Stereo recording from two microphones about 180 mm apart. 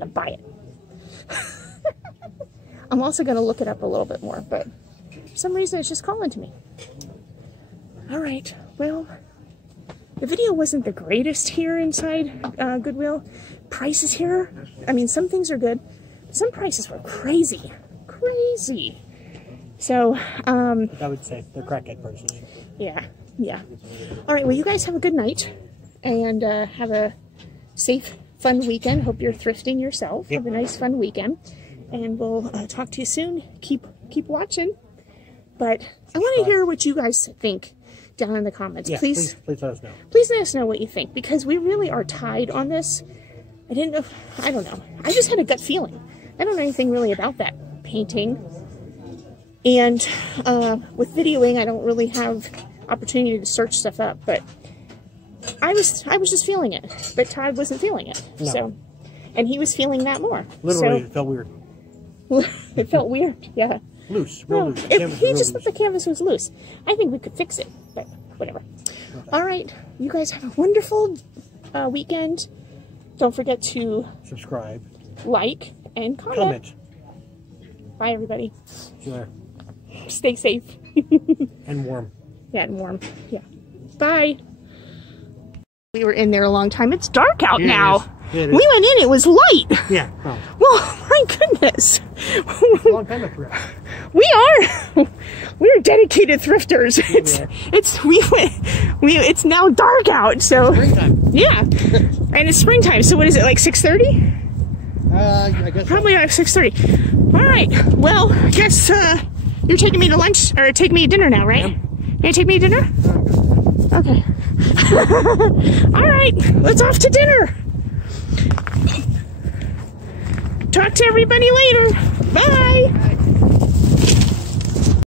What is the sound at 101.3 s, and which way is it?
Speech, 35° left (ahead or behind).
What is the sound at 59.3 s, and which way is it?
A woman's voice, 20° left (ahead or behind).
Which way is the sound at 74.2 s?
5° right (ahead or behind).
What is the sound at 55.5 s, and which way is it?
A woman's voice, 20° left (ahead or behind).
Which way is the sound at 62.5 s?
30° left (ahead or behind).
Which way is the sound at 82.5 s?
20° left (ahead or behind).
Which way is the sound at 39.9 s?
20° left (ahead or behind).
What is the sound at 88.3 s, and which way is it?
Speech, 25° left (ahead or behind).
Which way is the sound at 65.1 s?
15° left (ahead or behind).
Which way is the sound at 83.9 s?
30° left (ahead or behind).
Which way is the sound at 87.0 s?
10° left (ahead or behind).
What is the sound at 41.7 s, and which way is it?
A woman's voice, 20° left (ahead or behind).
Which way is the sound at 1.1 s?
20° left (ahead or behind).